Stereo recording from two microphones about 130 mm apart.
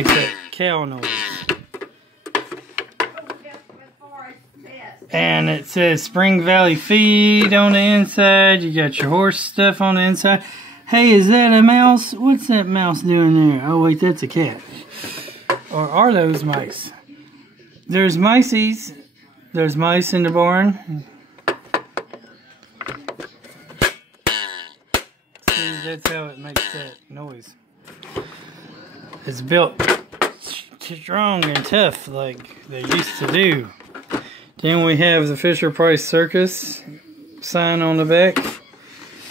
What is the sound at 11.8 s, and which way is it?
Speech, 40° right (ahead or behind).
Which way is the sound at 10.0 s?
30° right (ahead or behind).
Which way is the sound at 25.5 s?
20° right (ahead or behind).